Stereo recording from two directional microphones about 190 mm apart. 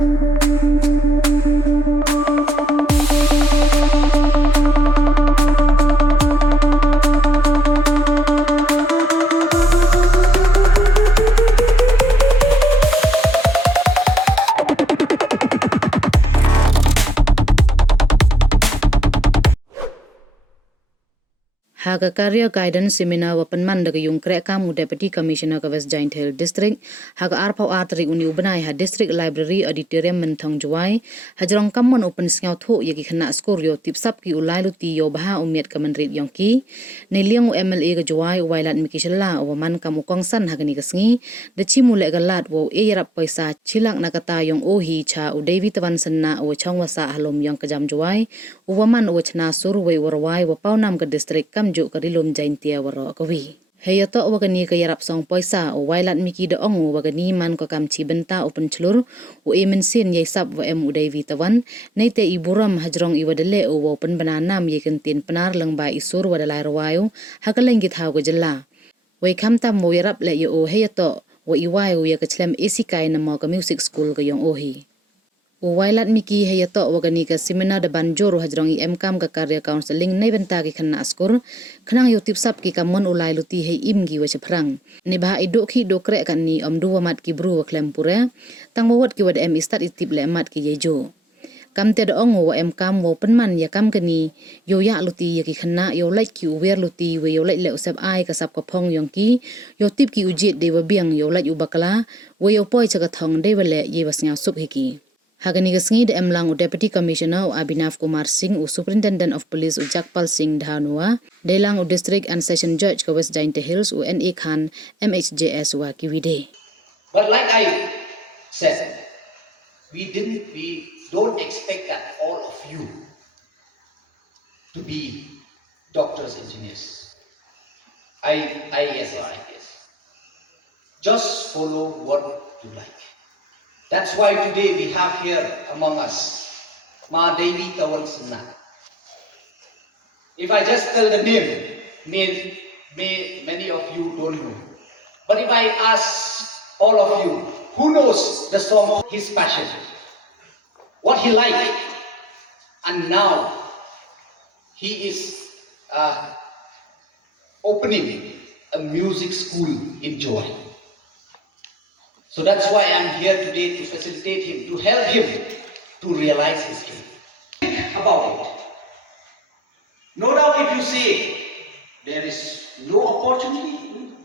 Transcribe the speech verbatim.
Haga Career Guidance Seminar wapan man daga yung krek kamu Deputy Commissioner ka West Giant Hill District haga arpaw atri uni ubanay ha District Library Auditorium mentang juai hajrong kamon open singau tho yagi khana skoryo tipsap ki ulai luti yo baha umiat ka manrit yongki neliang u M L A ka juai wailat mikishala waman kamu kongsan haga ni kasngi de chimule ga lat wo e yarap paisa chilak nakata yong ohi cha u David Tawansanna o changwasa halom yong kajam juai waman o chna surwei warwai wa paunam ka district kam jo karilom jaintia waro akawi heyato wagani ka yarap song poisa o wailat miki de ongu wagani man ko kam chi benta open chlur o emensin yai sap wa em udai vitawan neite iburam hajrong iwadale o open bananam yekentin penar lang ba isur wadalai rawayo hakalengit haw ko jalla wai kamtam mo yarap le yo o heyato wa iwayo ya kachlem esikai na mo ka music school ka yong ohi Wailat miki heyato wagani ka seminar de banjoro hajrong i mkam ka career counseling nei benta ki khana askor khanang yo tipsap ki kamon ulai luti hei imgi wa chaprang ni ba idok ki dokre kan ni omdu wamat ki bru wa klempure tang wot ki wad em istat itip le mat ki yejo kam te de ongo wa mkam wo penman ya kam kani yo ya luti ya ki khana yo like ki uwer luti we yo like le usap ai ka sap ko phong yong ki yo tip ki ujit de wa biang yo like ubakala we yo poi chaga thong de wale ye wasnya sup hiki Hagani gasngi de emlang u Deputy Commissioner u Abhinav Kumar Singh u Superintendent of Police u Jakpal Singh Dhanua, delang u District and Session Judge ka West Giant Hills u N A Khan M H J S wa kiwide. But like I said, we didn't, we don't expect that all of you to be doctors, engineers, I A S or I P S. Just follow what you like. That's why today we have here among us Ma Devi Tawansanna. If I just tell the name, may, may many of you don't know. But if I ask all of you, who knows the song, his passion, what he liked, and now he is uh, opening a music school in Johor. So that's why I'm here today to facilitate him, to help him to realize his dream. Think about it. No doubt if you say there is no opportunity,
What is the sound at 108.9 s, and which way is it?
Speech, 20° right (ahead or behind).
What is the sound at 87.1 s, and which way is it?
Speech, 15° right (ahead or behind).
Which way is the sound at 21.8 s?
10° right (ahead or behind).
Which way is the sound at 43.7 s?
15° right (ahead or behind).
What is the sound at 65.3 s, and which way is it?
Speech, 15° right (ahead or behind).